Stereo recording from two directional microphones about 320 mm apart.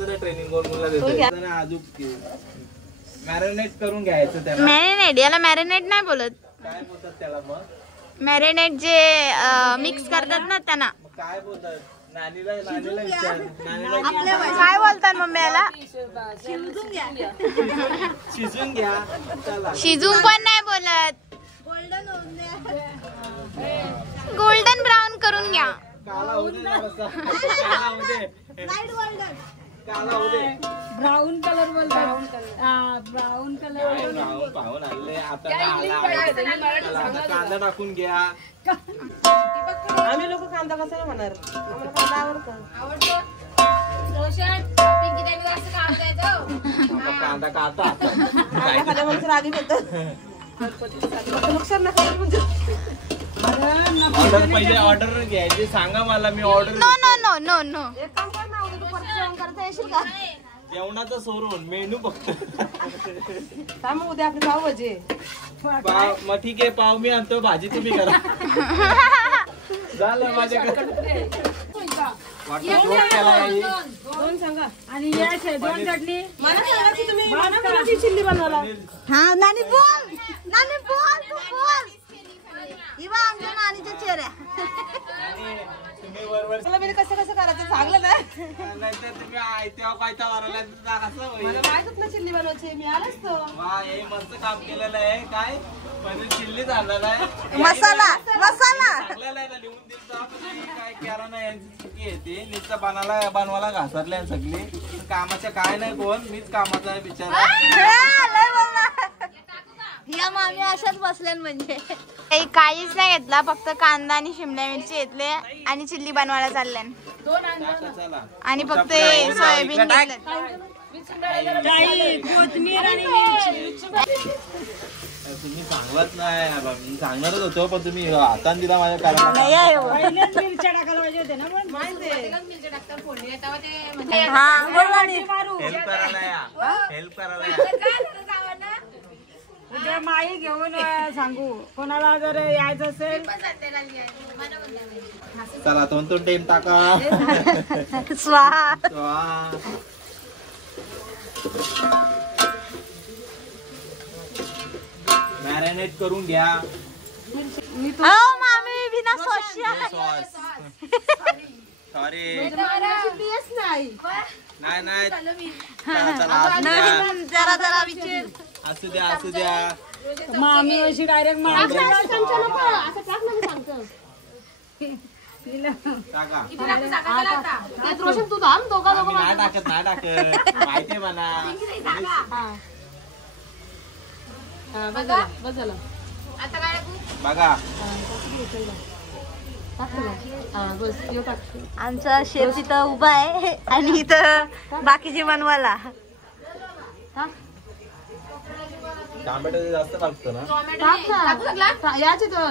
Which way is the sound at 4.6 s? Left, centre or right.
Centre.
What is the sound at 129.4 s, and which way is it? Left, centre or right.
Speech, centre.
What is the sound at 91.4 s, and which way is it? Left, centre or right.
Speech, right.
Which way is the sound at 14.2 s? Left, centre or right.
Centre.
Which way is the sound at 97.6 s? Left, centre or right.
Centre.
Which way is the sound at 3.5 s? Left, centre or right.
Right.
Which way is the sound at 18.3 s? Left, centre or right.
Centre.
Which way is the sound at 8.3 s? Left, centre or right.
Centre.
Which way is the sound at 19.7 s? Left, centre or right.
Centre.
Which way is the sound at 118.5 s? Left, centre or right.
Centre.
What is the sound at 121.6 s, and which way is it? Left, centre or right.
Speech, left.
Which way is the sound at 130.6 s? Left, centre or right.
Left.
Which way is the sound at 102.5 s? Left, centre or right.
Centre.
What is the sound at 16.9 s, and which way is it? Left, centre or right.
A woman's voice, centre.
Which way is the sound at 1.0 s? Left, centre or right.
Centre.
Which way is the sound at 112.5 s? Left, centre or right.
Centre.